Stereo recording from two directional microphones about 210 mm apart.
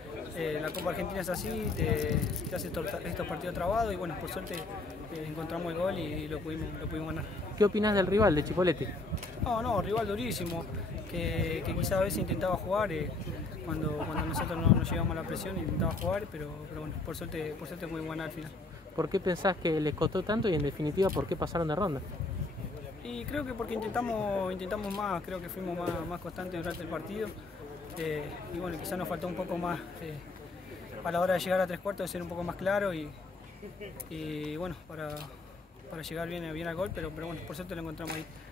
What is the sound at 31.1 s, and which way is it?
Speech, centre (ahead or behind).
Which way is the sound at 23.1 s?
5° left (ahead or behind).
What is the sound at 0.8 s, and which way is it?
Speech, centre (ahead or behind).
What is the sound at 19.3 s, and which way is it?
Speech, 20° right (ahead or behind).